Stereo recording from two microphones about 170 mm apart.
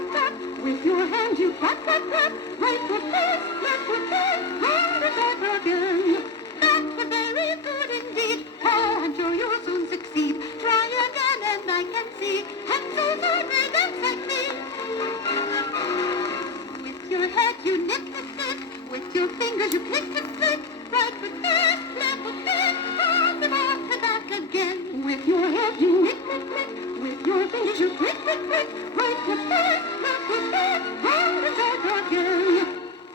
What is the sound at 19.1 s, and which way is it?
Music, 25° left (ahead or behind).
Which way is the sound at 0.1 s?
25° left (ahead or behind).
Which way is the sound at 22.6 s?
25° left (ahead or behind).